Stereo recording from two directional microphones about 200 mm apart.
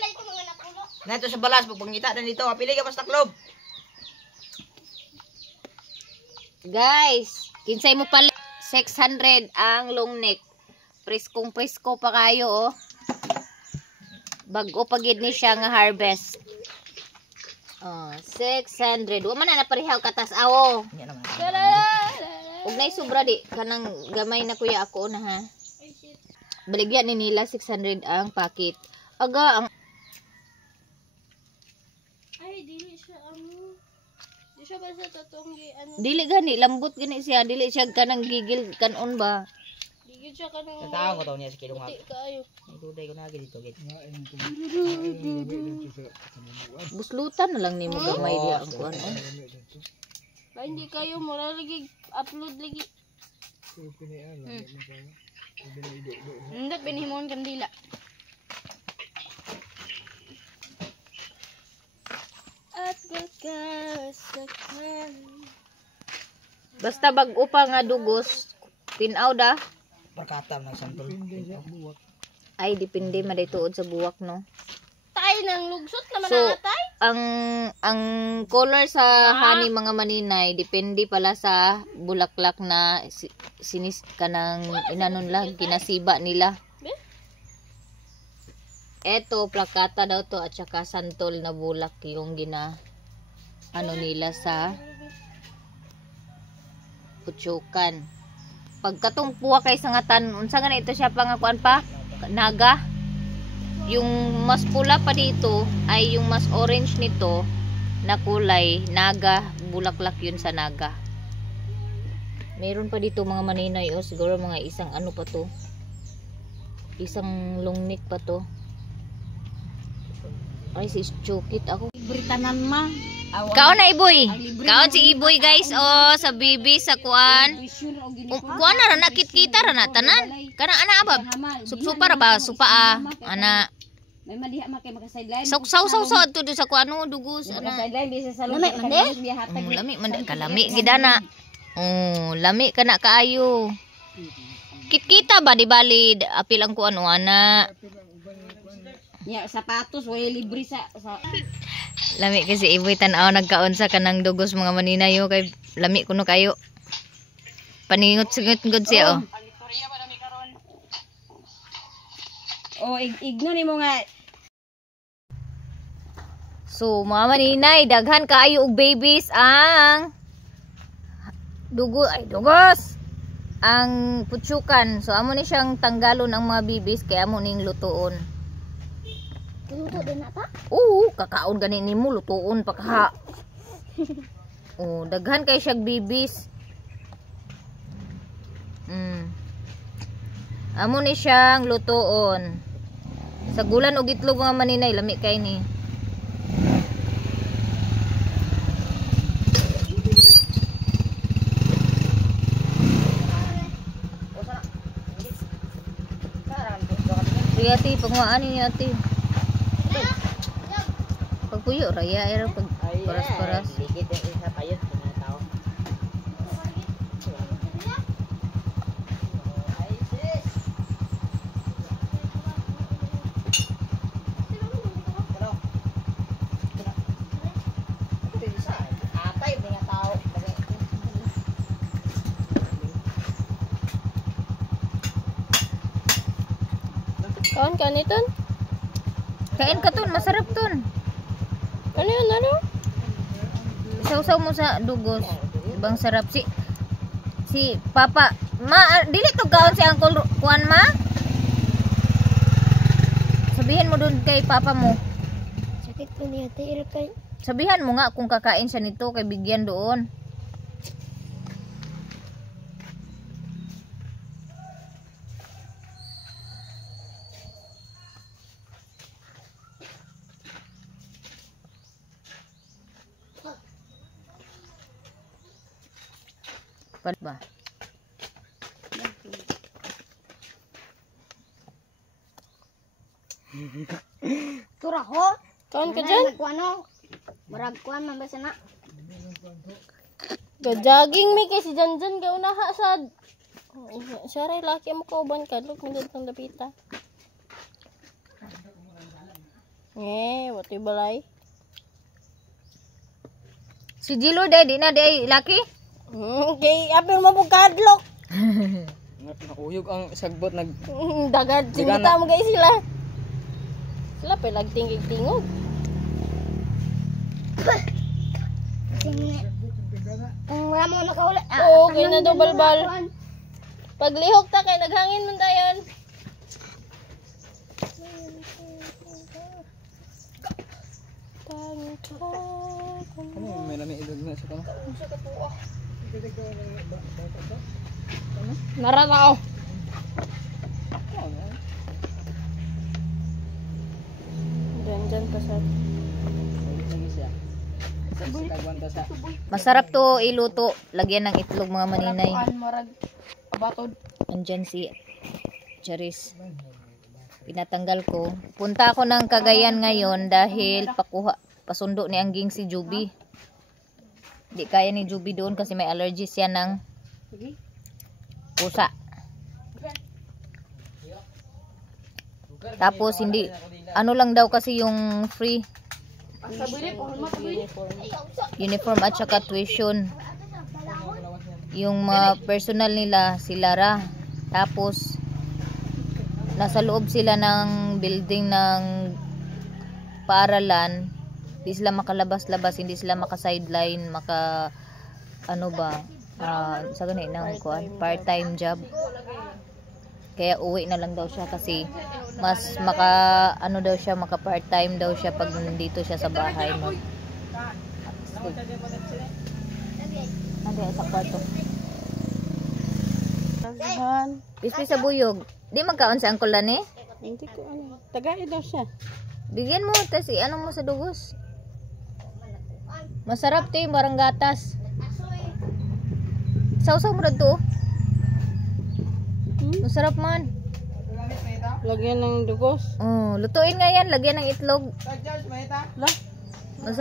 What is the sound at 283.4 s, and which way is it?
Speech, centre (ahead or behind).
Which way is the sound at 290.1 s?
Centre (ahead or behind).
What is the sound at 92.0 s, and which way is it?
Speech, 25° right (ahead or behind).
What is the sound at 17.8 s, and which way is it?
A woman's voice, 15° right (ahead or behind).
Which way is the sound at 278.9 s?
45° right (ahead or behind).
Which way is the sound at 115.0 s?
25° right (ahead or behind).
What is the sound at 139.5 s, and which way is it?
A woman's voice, 15° left (ahead or behind).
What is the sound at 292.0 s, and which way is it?
Speech, 30° left (ahead or behind).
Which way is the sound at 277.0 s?
5° right (ahead or behind).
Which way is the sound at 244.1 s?
5° right (ahead or behind).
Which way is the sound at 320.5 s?
40° right (ahead or behind).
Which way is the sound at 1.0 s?
5° left (ahead or behind).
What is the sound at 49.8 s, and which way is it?
Speech, 20° left (ahead or behind).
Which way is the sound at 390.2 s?
Centre (ahead or behind).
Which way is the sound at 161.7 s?
20° left (ahead or behind).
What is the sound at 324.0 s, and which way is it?
A child's voice, 25° left (ahead or behind).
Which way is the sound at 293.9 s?
10° left (ahead or behind).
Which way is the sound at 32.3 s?
45° left (ahead or behind).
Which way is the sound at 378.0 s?
30° right (ahead or behind).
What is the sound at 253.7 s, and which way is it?
Speech, 10° right (ahead or behind).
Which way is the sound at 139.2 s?
30° left (ahead or behind).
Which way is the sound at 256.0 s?
10° right (ahead or behind).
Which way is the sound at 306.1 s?
25° left (ahead or behind).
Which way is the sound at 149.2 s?
25° left (ahead or behind).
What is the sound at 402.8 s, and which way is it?
Speech, centre (ahead or behind).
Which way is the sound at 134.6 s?
30° left (ahead or behind).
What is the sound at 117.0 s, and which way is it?
Speech, 25° right (ahead or behind).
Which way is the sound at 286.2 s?
25° left (ahead or behind).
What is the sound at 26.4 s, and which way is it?
A woman's voice, 25° right (ahead or behind).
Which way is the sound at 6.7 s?
20° right (ahead or behind).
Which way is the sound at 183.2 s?
15° left (ahead or behind).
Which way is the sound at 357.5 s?
30° right (ahead or behind).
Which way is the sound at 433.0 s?
10° right (ahead or behind).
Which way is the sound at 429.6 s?
20° right (ahead or behind).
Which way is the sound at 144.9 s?
25° right (ahead or behind).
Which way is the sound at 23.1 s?
15° right (ahead or behind).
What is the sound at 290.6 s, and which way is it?
Speech, 15° left (ahead or behind).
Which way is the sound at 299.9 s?
20° left (ahead or behind).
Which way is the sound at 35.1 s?
45° left (ahead or behind).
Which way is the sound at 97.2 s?
20° right (ahead or behind).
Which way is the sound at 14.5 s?
5° right (ahead or behind).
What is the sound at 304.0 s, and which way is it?
Speech, 10° right (ahead or behind).